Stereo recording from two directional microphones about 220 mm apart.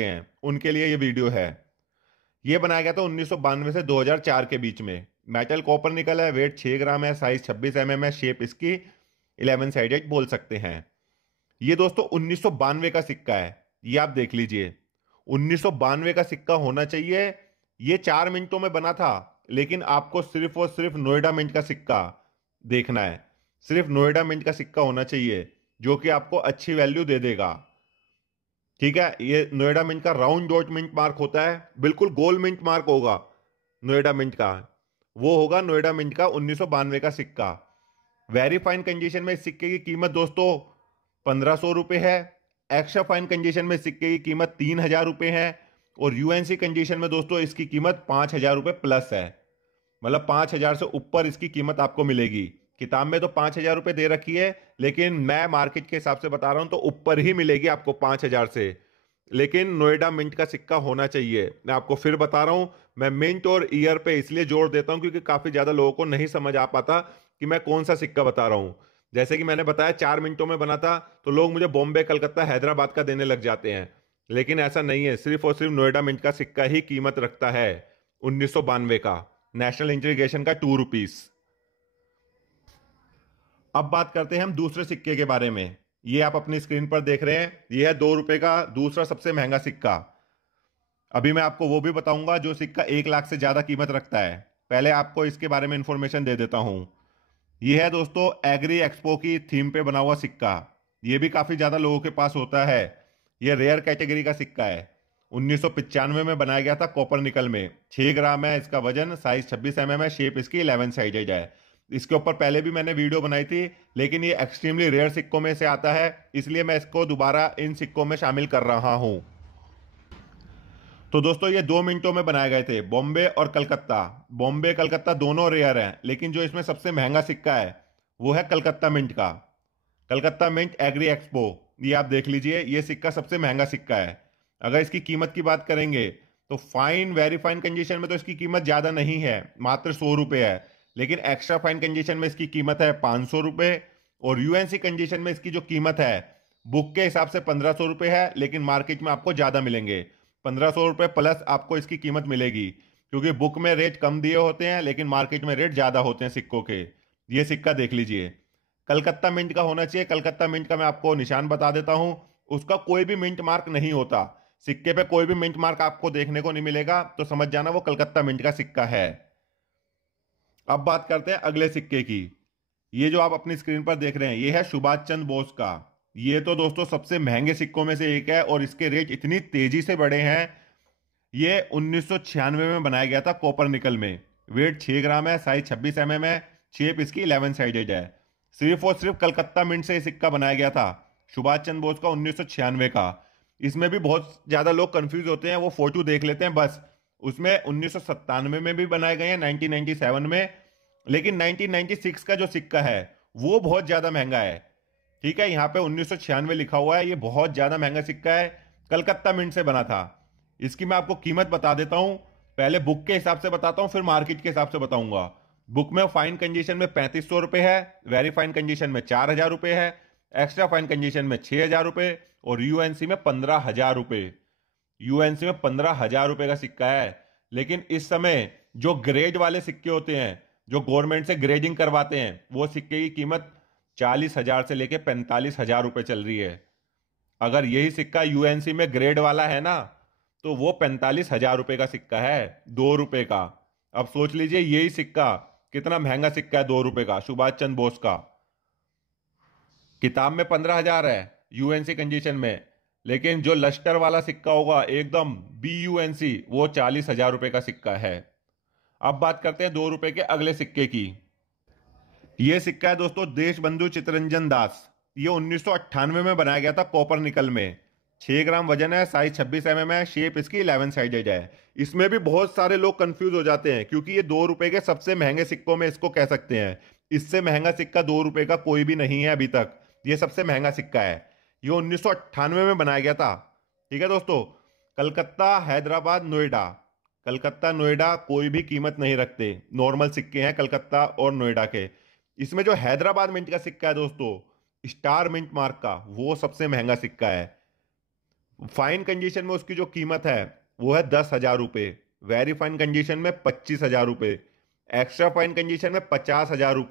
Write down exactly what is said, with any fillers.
हैं, उनके लिए ये वीडियो है। ये बनाया गया था उन्नीस सौ बानवे से दो हज़ार चार के बीच में। मेटल कॉपर निकल है, वेट छह ग्राम है, साइज छब्बीस एम एम है, शेप इसकी इलेवन साइडेड बोल सकते हैं। ये दोस्तों उन्नीस सौ बानवे का सिक्का है, ये आप देख लीजिए। उन्नीस सौ बानवे का सिक्का होना चाहिए। ये चार मिनटों में बना था, लेकिन आपको सिर्फ और सिर्फ नोएडा मिंट का सिक्का देखना है। सिर्फ नोएडा मिंट का सिक्का होना चाहिए, जो कि आपको अच्छी वैल्यू दे देगा। ठीक है, ये नोएडा मिंट का राउंड डॉट मिंट मार्क होता है, बिल्कुल गोल मिंट मार्क होगा नोएडा मिंट का, वो होगा नोएडा मिंट का उन्नीस सौ बानवे का सिक्का। वेरी फाइन कंडीशन में इस सिक्के की कीमत दोस्तों पंद्रह सौ रुपये है। एक्स्ट्रा फाइन कंडीशन में सिक्के की कीमत तीन हजार रुपये है। और यूएनसी कंडीशन में दोस्तों इसकी कीमत पाँच हजार रुपये प्लस है, मतलब पाँच हजार से ऊपर इसकी कीमत आपको मिलेगी। किताब में तो पाँच हजार रुपये दे रखी है, लेकिन मैं मार्केट के हिसाब से बता रहा हूं तो ऊपर ही मिलेगी आपको पाँच हजार से। लेकिन नोएडा मिंट का सिक्का होना चाहिए। मैं आपको फिर बता रहा हूं, मैं मिंट और ईयर पे इसलिए जोर देता हूं क्योंकि काफ़ी ज़्यादा लोगों को नहीं समझ आ पाता कि मैं कौन सा सिक्का बता रहा हूं। जैसे कि मैंने बताया चार मिनटों में बना था, तो लोग मुझे बॉम्बे, कलकत्ता, हैदराबाद का देने लग जाते हैं, लेकिन ऐसा नहीं है। सिर्फ और सिर्फ नोएडा मिंट का सिक्का ही कीमत रखता है उन्नीस सौ बानवे का, नेशनल इंटीग्रेशन का टू रुपीज। अब बात करते हैं हम दूसरे सिक्के के बारे में। ये आप अपनी स्क्रीन पर देख रहे हैं, ये है दो रुपए का दूसरा सबसे महंगा सिक्का। अभी मैं आपको वो भी बताऊंगा जो सिक्का एक लाख से ज्यादा कीमत रखता है। पहले आपको इसके बारे में इंफॉर्मेशन दे देता हूं। यह है दोस्तों एग्री एक्सपो की थीम पे बना हुआ सिक्का। यह भी काफी ज्यादा लोगों के पास होता है। यह रेयर कैटेगरी का सिक्का है। उन्नीस सौ पचानवे में बनाया गया था कॉपर निकल में। छह ग्राम है इसका वजन, साइज छब्बीस एम एम है, शेप इसकी इलेवन साइडेड है। इसके ऊपर पहले भी मैंने वीडियो बनाई थी, लेकिन ये एक्सट्रीमली रेयर सिक्कों में से आता है, इसलिए मैं इसको दोबारा इन सिक्कों में शामिल कर रहा हूं। तो दोस्तों ये दो मिनटों में बनाए गए थे, बॉम्बे और कलकत्ता। बॉम्बे कलकत्ता दोनों रेयर हैं, लेकिन जो इसमें सबसे महंगा सिक्का है वो है कलकत्ता मिंट का। कलकत्ता मिंट एग्री एक्सपो, ये आप देख लीजिए, ये सिक्का सबसे महंगा सिक्का है। अगर इसकी कीमत की बात करेंगे तो फाइन वेरी फाइन कंडीशन में तो इसकी कीमत ज्यादा नहीं है, मात्र सौ रुपये है। लेकिन एक्स्ट्रा फाइन कंडीशन में इसकी कीमत है पाँच सौ रुपये, और यूएनसी कंडीशन में इसकी जो कीमत है बुक के हिसाब से पंद्रह सौ रुपये है, लेकिन मार्केट में आपको ज्यादा मिलेंगे। पंद्रह सौ रुपये प्लस आपको इसकी कीमत मिलेगी, क्योंकि बुक में रेट कम दिए होते हैं, लेकिन मार्केट में रेट ज्यादा होते हैं सिक्कों के। ये सिक्का देख लीजिए, कलकत्ता मिंट का होना चाहिए। कलकत्ता मिंट का मैं आपको निशान बता देता हूं, उसका कोई भी मिंट मार्क नहीं होता। सिक्के पे कोई भी मिंट मार्क आपको देखने को नहीं मिलेगा, तो समझ जाना वो कलकत्ता मिंट का सिक्का है। अब बात करते हैं अगले सिक्के की। ये जो आप अपनी स्क्रीन पर देख रहे हैं, ये है सुभाष चंद्र बोस का। ये तो दोस्तों सबसे महंगे सिक्कों में से एक है और इसके रेट इतनी तेजी से बढ़े हैं। ये उन्नीस सौ छियानवे में बनाया गया था कॉपर निकल में। वेट छह ग्राम है, साइज छब्बीस एम एम है, शेप इसकी इलेवन साइडेड है। सिर्फ और सिर्फ कलकत्ता मिंट से ये सिक्का बनाया गया था, सुभाष चंद्र बोस का, उन्नीस सौ छियानवे का। इसमें भी बहुत ज्यादा लोग कंफ्यूज होते हैं, वो फोटो देख लेते हैं बस। उसमें उन्नीस सौ सत्तानवे में भी बनाए गए हैं, नाइनटीन नाइंटी सेवन में, लेकिन नाइनटीन नाइंटी सिक्स का जो सिक्का है वो बहुत ज्यादा महंगा है। ठीक है, यहाँ पे उन्नीस सौ छियानवे लिखा हुआ है, ये बहुत ज्यादा महंगा सिक्का है, कलकत्ता मिंट से बना था। इसकी मैं आपको कीमत बता देता हूं, पहले बुक के हिसाब से बताता हूं, फिर मार्केट के हिसाब से बताऊंगा। बुक में फाइन कंडीशन में पैंतीस सौ रुपए है, वेरी फाइन कंडीशन में चार हजार रुपए है, एक्स्ट्रा फाइन कंडीशन में छह हजार रुपए और यूएनसी में पंद्रह हजार रुपए। यूएनसी में पंद्रह हजार रुपए का सिक्का है। लेकिन इस समय जो ग्रेड वाले सिक्के होते हैं, जो गवर्नमेंट से ग्रेडिंग करवाते हैं, वो सिक्के की कीमत चालीस हजार से लेके पैंतालीस हजार रुपए चल रही है। अगर यही सिक्का यूएनसी में ग्रेड वाला है ना, तो वो पैंतालीस हजार रुपए का सिक्का है, दो रुपए का। अब सोच लीजिए यही सिक्का कितना महंगा सिक्का है, दो रुपए का, सुभाष चंद्र बोस का। किताब में पंद्रह हजार है यूएनसी कंडीशन में, लेकिन जो लश्टर वाला सिक्का होगा एकदम बी यूएनसी, वो चालीस हजार रुपए का सिक्का है। अब बात करते हैं दो रुपए के अगले सिक्के की। यह सिक्का है दोस्तों देशबंधु चित्तरंजन दास। ये उन्नीस सौ अट्ठानवे में बनाया गया था कॉपर निकल में। छह ग्राम वजन है, साइज छब्बीस एम एम है, शेप इसकी इलेवन साइडेड है। इसमें भी बहुत सारे लोग कंफ्यूज हो जाते हैं, क्योंकि ये दो रुपए के सबसे महंगे सिक्कों में इसको कह सकते हैं। इससे महंगा सिक्का दो रुपए का कोई भी नहीं है अभी तक, ये सबसे महंगा सिक्का है। ये उन्नीस सौ अट्ठानवे में बनाया गया था। ठीक है दोस्तों, कलकत्ता, हैदराबाद, नोएडा। कलकत्ता, नोएडा कोई भी कीमत नहीं रखते, नॉर्मल सिक्के हैं कलकत्ता और नोएडा के। इसमें जो हैदराबाद मिंट का सिक्का है दोस्तों, स्टार मिंट मार्क का, वो सबसे महंगा सिक्का है। फाइन कंडीशन में उसकी जो कीमत है वो है दस हजार रुपए, वेरी फाइन कंडीशन में पच्चीस हजार रुपए, एक्स्ट्रा फाइन कंडीशन में पचास हजार रुपए।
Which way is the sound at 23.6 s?
40° right (ahead or behind).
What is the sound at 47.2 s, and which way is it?
A man's voice, 35° right (ahead or behind).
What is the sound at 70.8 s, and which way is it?
A man's voice, 50° right (ahead or behind).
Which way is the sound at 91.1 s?
40° right (ahead or behind).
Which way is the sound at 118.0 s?
40° right (ahead or behind).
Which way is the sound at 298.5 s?
40° right (ahead or behind).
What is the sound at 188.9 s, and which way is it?
A man's voice, 35° right (ahead or behind).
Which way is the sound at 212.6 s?
35° right (ahead or behind).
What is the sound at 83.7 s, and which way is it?
A man's voice, 35° right (ahead or behind).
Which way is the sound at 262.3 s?
45° right (ahead or behind).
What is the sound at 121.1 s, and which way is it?
A man's voice, 35° right (ahead or behind).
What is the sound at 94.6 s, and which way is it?
A man's voice, 35° right (ahead or behind).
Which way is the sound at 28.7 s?
35° right (ahead or behind).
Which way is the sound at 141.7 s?
30° right (ahead or behind).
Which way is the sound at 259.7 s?
35° right (ahead or behind).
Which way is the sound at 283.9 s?
45° right (ahead or behind).